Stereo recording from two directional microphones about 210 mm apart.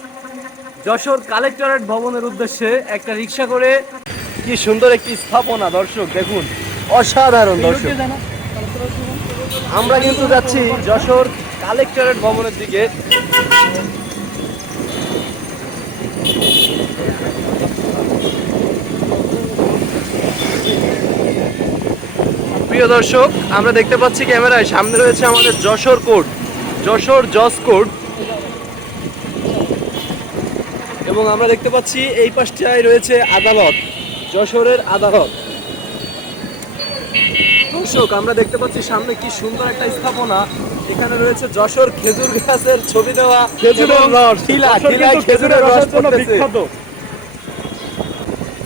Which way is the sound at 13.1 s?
40° left (ahead or behind).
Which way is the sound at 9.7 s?
20° right (ahead or behind).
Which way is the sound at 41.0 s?
20° left (ahead or behind).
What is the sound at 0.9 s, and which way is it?
Speech, 10° right (ahead or behind).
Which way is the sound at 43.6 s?
20° left (ahead or behind).